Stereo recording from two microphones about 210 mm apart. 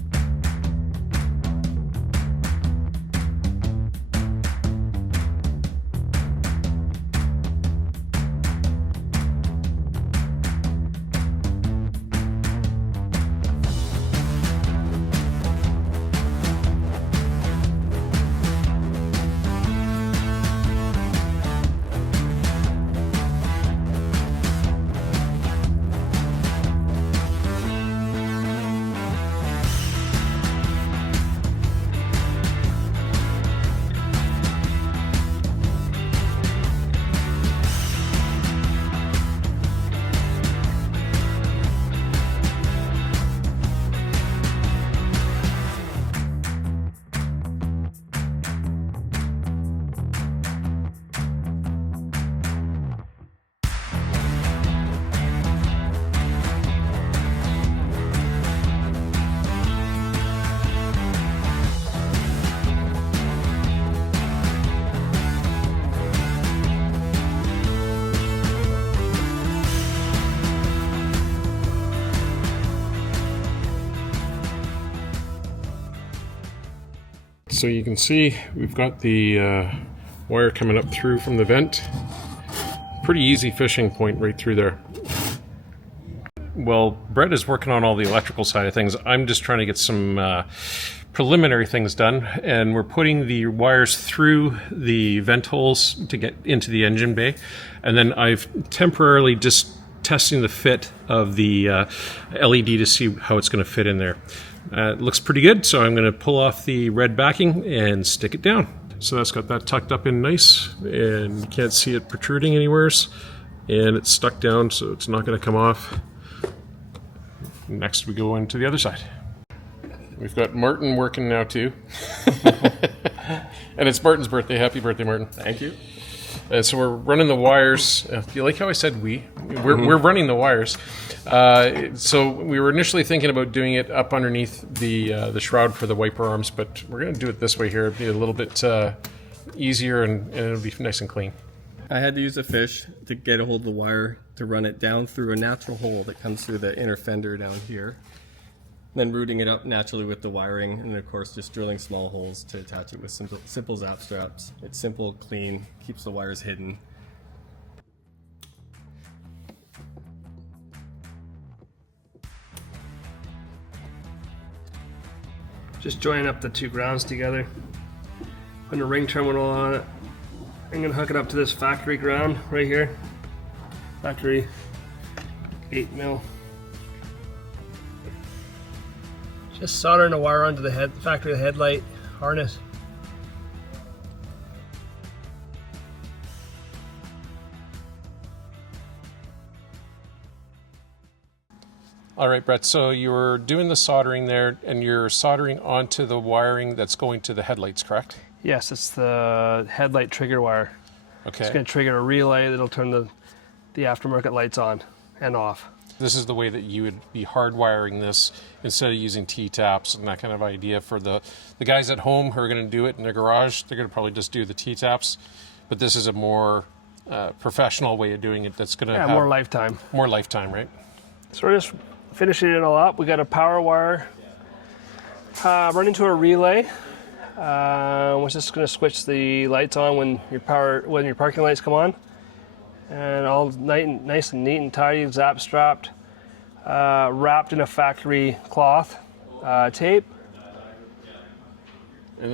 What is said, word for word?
So you can see we've got the uh, wire coming up through from the vent. Pretty easy fishing point right through there. Well, Brett is working on all the electrical side of things. I'm just trying to get some uh, preliminary things done, and we're putting the wires through the vent holes to get into the engine bay, and then I've temporarily just testing the fit of the uh, L E D to see how it's going to fit in there. Uh, it looks pretty good, so I'm going to pull off the red backing and stick it down. So that's got that tucked up in nice, and you can't see it protruding anywhere, and it's stuck down, so it's not going to come off. Next we go into the other side. We've got Martin working now too. And it's Martin's birthday. Happy birthday, Martin. Thank you. And so we're running the wires. Uh, you like how I said we? We're, mm-hmm. we're running the wires. Uh, so we were initially thinking about doing it up underneath the uh, the shroud for the wiper arms, but we're going to do it this way here. It'll be a little bit uh, easier, and, and it'll be nice and clean. I had to use a fish to get a hold of the wire to run it down through a natural hole that comes through the inner fender down here. Then rooting it up naturally with the wiring, and of course just drilling small holes to attach it with simple, simple zap straps. It's simple, clean, keeps the wires hidden. Just joining up the two grounds together. Putting a ring terminal on it. I'm going to hook it up to this factory ground right here. Factory eight mil. Just soldering the wire onto the head, factory headlight harness. All right, Brett, so you're doing the soldering there, and you're soldering onto the wiring that's going to the headlights, correct? Yes, it's the headlight trigger wire. Okay. It's going to trigger a relay that'll turn the, the aftermarket lights on and off. This is the way that you would be hardwiring this instead of using T-taps and that kind of idea. For the, the guys at home who are going to do it in their garage, they're going to probably just do the T-taps. But this is a more uh, professional way of doing it that's going to yeah, have more lifetime. More lifetime, right? So we're just finishing it all up. We got a power wire uh, running to a relay. Uh, we're just going to switch the lights on when your power when your parking lights come on. And all nice and neat and tidy, zap strapped, uh, wrapped in a factory cloth uh, tape.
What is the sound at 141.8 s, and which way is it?
A man's voice, 15° right (ahead or behind).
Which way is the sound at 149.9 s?
50° right (ahead or behind).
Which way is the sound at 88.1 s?
Centre (ahead or behind).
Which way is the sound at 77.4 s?
5° left (ahead or behind).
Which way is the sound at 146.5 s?
15° right (ahead or behind).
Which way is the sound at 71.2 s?
Centre (ahead or behind).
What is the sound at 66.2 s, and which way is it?
Music, centre (ahead or behind).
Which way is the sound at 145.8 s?
50° right (ahead or behind).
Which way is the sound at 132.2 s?
5° left (ahead or behind).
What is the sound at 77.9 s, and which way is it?
Speech, 5° left (ahead or behind).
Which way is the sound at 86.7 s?
Centre (ahead or behind).